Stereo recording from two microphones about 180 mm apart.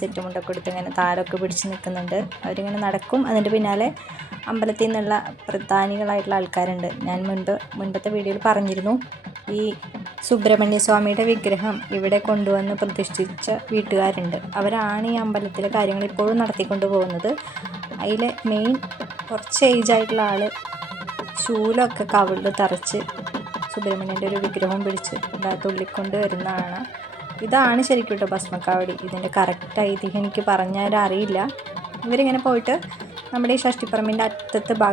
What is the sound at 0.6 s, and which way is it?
Speech, 10° right (ahead or behind).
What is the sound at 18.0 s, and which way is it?
Speech, 15° right (ahead or behind).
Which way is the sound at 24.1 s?
25° left (ahead or behind).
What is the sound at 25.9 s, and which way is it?
Speech, 15° right (ahead or behind).